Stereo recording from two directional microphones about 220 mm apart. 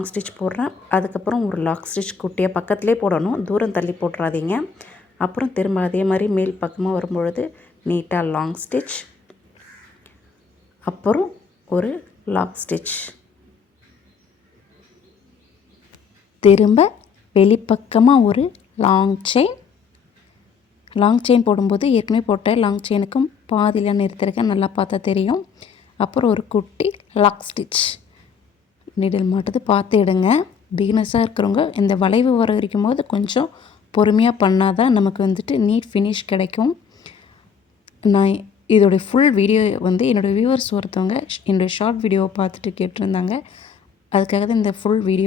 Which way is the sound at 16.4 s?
25° left (ahead or behind).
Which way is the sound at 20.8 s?
25° left (ahead or behind).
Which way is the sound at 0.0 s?
5° left (ahead or behind).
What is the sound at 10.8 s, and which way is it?
A woman's voice, 5° left (ahead or behind).